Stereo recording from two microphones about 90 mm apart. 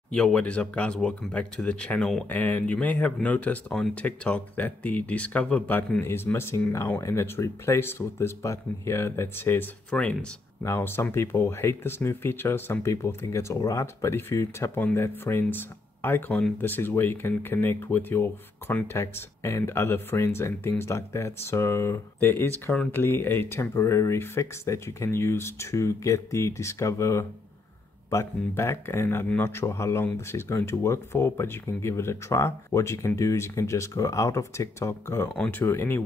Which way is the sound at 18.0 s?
25° left (ahead or behind).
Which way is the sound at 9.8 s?
15° left (ahead or behind).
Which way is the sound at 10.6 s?
25° left (ahead or behind).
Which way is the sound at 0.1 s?
10° left (ahead or behind).